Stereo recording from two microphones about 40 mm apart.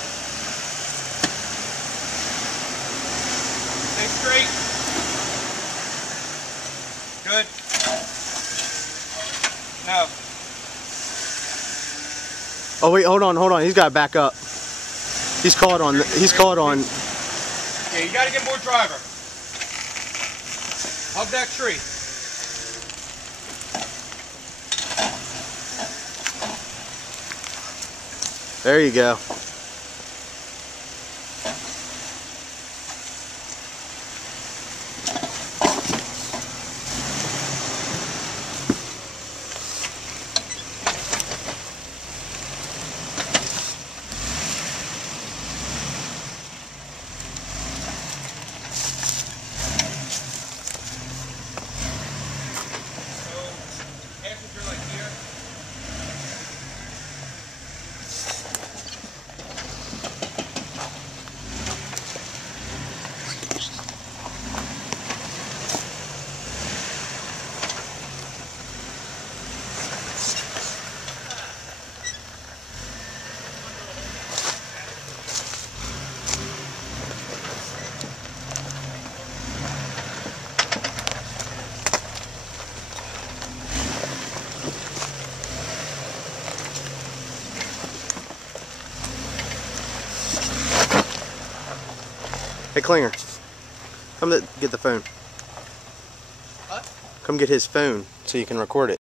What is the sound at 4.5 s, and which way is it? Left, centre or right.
Air conditioning, centre.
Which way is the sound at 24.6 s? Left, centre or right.
Centre.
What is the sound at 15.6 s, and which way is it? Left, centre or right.
Speech, centre.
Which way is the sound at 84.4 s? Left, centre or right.
Centre.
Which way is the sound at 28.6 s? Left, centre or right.
Centre.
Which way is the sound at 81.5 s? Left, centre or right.
Centre.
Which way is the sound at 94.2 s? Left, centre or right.
Left.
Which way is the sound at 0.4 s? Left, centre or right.
Centre.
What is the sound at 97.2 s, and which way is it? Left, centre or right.
Speech, left.